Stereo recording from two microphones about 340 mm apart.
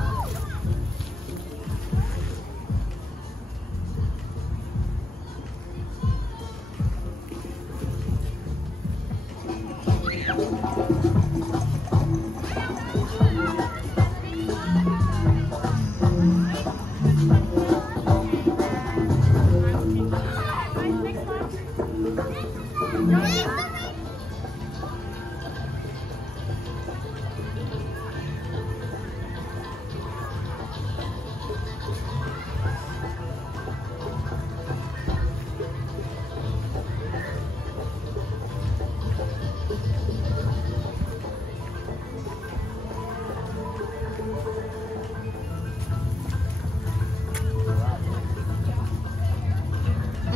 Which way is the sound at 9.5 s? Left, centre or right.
Left.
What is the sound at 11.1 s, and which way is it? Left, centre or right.
Music, centre.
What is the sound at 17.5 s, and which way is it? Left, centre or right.
Music, centre.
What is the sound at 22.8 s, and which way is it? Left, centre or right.
Children playing, centre.